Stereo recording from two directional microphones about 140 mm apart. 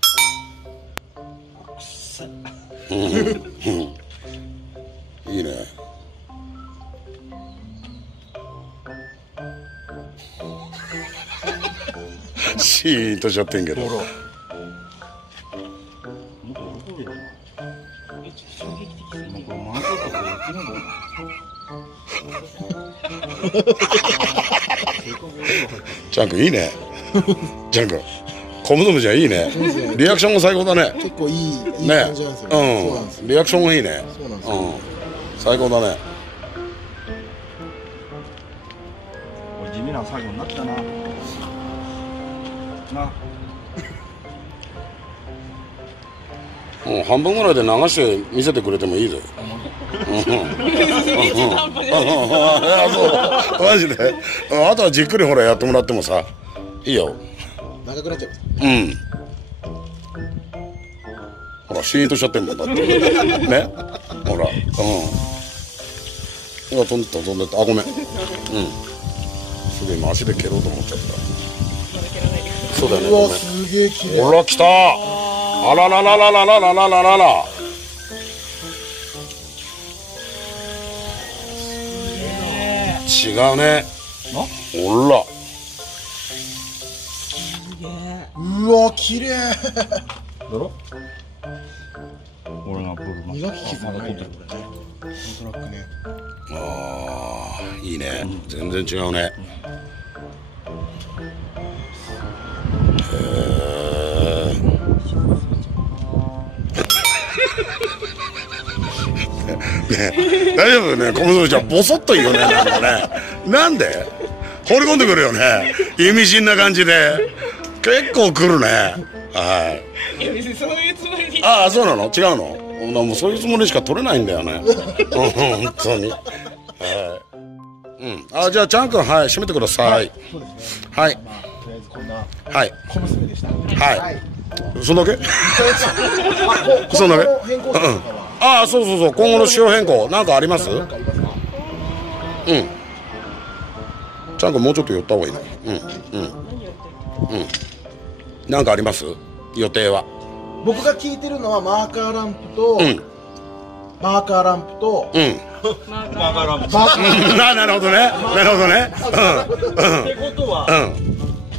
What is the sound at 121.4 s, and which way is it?
Speech, 15° right (ahead or behind).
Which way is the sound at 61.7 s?
15° right (ahead or behind).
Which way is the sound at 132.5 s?
10° right (ahead or behind).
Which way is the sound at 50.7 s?
40° left (ahead or behind).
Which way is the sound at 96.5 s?
Centre (ahead or behind).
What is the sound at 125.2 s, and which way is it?
Speech, 15° right (ahead or behind).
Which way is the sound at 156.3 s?
Centre (ahead or behind).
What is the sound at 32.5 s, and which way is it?
A man's voice, 10° right (ahead or behind).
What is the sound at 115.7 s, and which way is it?
A man's voice, 5° right (ahead or behind).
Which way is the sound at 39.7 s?
Centre (ahead or behind).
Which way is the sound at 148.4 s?
5° right (ahead or behind).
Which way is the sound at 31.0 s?
40° left (ahead or behind).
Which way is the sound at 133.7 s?
15° right (ahead or behind).